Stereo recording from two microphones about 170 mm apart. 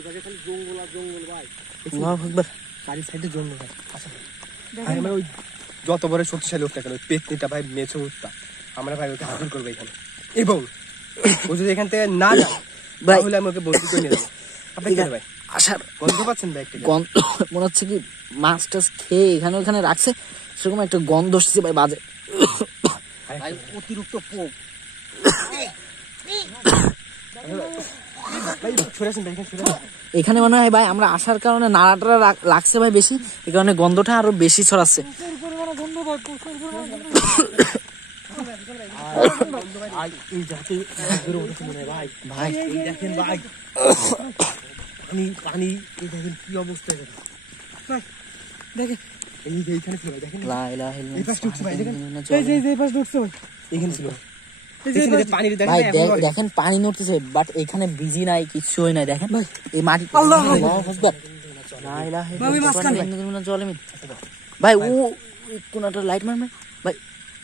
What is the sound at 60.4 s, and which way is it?
A man's voice, 65° left (ahead or behind).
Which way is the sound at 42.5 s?
50° left (ahead or behind).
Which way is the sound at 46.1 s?
90° left.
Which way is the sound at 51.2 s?
80° left.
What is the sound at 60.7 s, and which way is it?
Speech, 45° left (ahead or behind).